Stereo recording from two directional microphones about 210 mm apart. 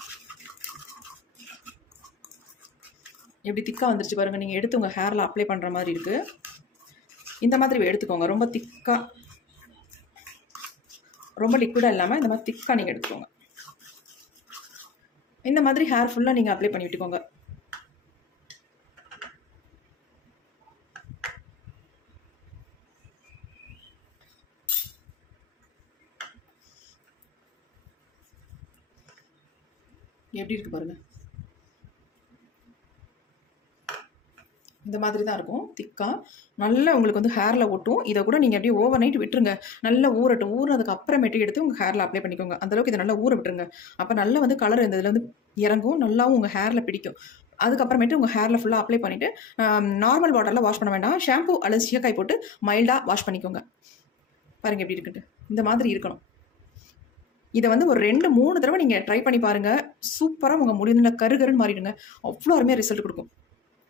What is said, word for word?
எப்படி திக்காக வந்துருச்சு பாருங்கள். நீங்கள் எடுத்து உங்கள் ஹேரில் அப்ளை பண்ணுற மாதிரி இருக்குது. இந்த மாதிரி எடுத்துக்கோங்க. ரொம்ப திக்காக, ரொம்ப லிக்விடாக இல்லாமல் இந்த மாதிரி திக்காக நீங்கள் எடுத்துக்கோங்க. இந்த மாதிரி ஹேர் ஃபுல்லாக நீங்கள் அப்ளை பண்ணி விட்டுக்கோங்க. எப்படி இருக்குது பாருங்கள். இந்த மாதிரி தான் இருக்கும் திக்காக. நல்லா உங்களுக்கு வந்து ஹேரில் ஒட்டும். இதை கூட நீங்கள் அப்படியே ஓவர் நைட் விட்டுருங்க. நல்லா ஊறட்டும். ஊறினதுக்கு அப்புறமேட்டு எடுத்து உங்கள் ஹேரில் அப்ளை பண்ணிக்கோங்க. அந்தளவுக்கு இதை நல்லா ஊற விட்டுருங்க. அப்போ நல்லா வந்து கலர் இந்த இதில் வந்து இறங்கும். நல்லாவும் உங்கள் ஹேரில் பிடிக்கும். அதுக்கப்புறமேட்டு உங்கள் ஹேரில் ஃபுல்லாக அப்ளை பண்ணிவிட்டு நார்மல் வாட்டரில் வாஷ் பண்ண வேண்டாம். ஷாம்பு அல்லது சீயக்காய் போட்டு மைல்டாக வாஷ் பண்ணிக்கோங்க. பாருங்கள் எப்படி இருக்குன்ட்டு. இந்த மாதிரி இருக்கணும். இதை வந்து ஒரு ரெண்டு மூணு தடவை நீங்கள் ட்ரை பண்ணி பாருங்கள். சூப்பராக உங்கள் முடிந்த கருகருன்னு மாறிடுங்க. அவ்வளோ அருமையாக ரிசல்ட் கொடுக்கும்.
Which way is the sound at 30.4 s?
35° left (ahead or behind).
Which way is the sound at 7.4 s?
35° left (ahead or behind).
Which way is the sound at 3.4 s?
35° left (ahead or behind).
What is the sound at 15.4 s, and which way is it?
Speech, 35° left (ahead or behind).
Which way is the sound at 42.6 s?
45° left (ahead or behind).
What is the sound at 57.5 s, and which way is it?
Speech, 45° left (ahead or behind).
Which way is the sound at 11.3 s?
40° left (ahead or behind).